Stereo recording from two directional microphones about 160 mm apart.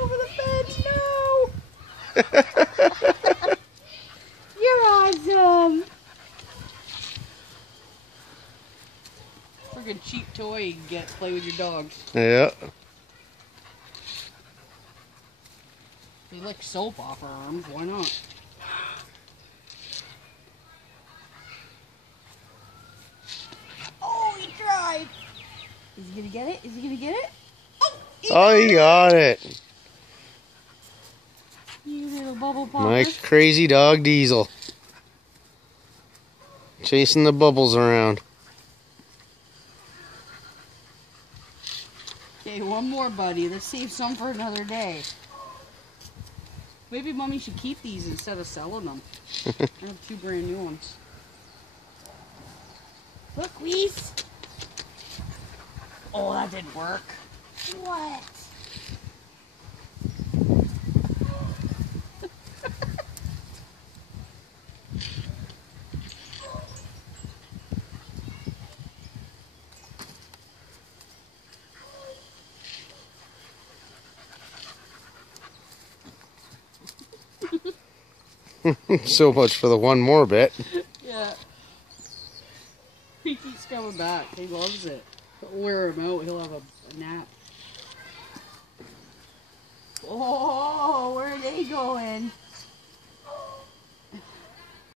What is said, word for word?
Over the fence, no! You're awesome! Freaking cheap toy you can get to play with your dogs. Yeah. They like soap opera arms, why not? Oh, he tried! Is he gonna get it? Is he gonna get it? Oh, he, oh, he got it! You little bubble popper. My crazy dog Diesel. Chasing the bubbles around. Okay, one more, buddy. Let's save some for another day. Maybe Mommy should keep these instead of selling them. I have two brand new ones. Look, Wheeze. Oh, that didn't work. What? So much for the one more bit. Yeah. He keeps coming back. He loves it. He'll wear him out. He'll have a, a nap. Oh, where are they going?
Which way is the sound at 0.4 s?
45° left (ahead or behind).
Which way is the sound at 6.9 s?
15° left (ahead or behind).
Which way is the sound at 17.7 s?
45° left (ahead or behind).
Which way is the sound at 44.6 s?
15° left (ahead or behind).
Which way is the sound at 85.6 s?
55° left (ahead or behind).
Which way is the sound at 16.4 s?
30° left (ahead or behind).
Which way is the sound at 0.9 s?
40° left (ahead or behind).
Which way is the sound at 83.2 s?
45° left (ahead or behind).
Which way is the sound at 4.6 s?
40° left (ahead or behind).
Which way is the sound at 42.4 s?
45° left (ahead or behind).